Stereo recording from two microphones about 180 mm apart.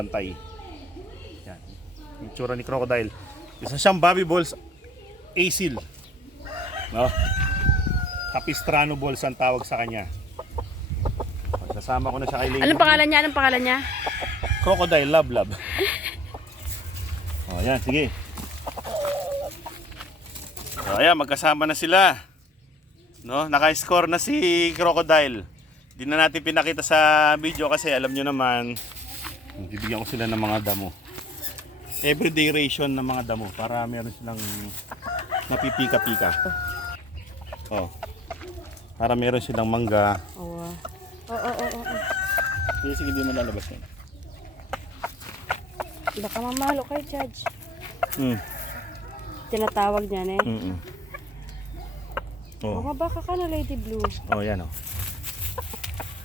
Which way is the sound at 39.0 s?
35° left (ahead or behind).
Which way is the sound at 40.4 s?
5° left (ahead or behind).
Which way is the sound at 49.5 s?
10° right (ahead or behind).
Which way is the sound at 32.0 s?
45° left (ahead or behind).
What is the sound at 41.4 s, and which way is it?
Chicken, centre (ahead or behind).